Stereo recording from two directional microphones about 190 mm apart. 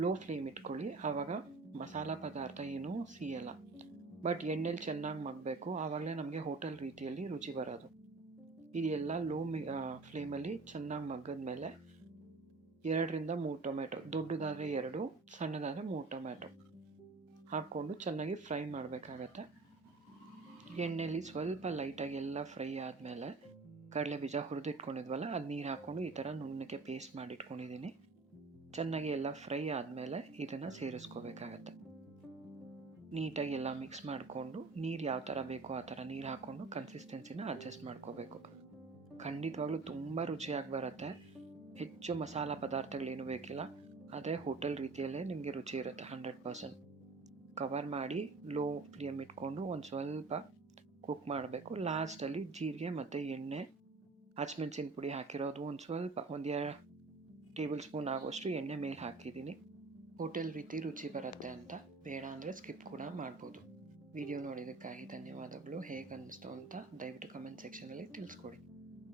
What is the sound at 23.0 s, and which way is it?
Music, 35° right (ahead or behind).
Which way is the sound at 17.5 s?
40° right (ahead or behind).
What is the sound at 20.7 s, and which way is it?
Speech, 35° right (ahead or behind).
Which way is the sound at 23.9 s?
35° right (ahead or behind).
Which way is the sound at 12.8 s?
40° right (ahead or behind).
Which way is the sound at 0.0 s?
40° right (ahead or behind).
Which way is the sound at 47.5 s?
35° right (ahead or behind).